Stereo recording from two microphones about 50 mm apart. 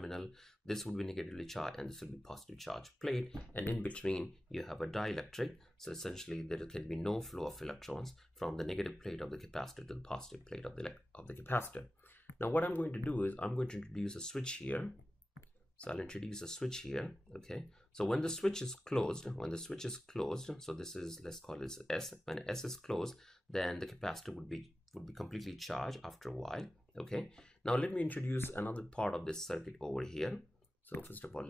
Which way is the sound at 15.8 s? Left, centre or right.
Left.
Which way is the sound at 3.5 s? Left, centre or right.
Left.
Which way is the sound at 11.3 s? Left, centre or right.
Left.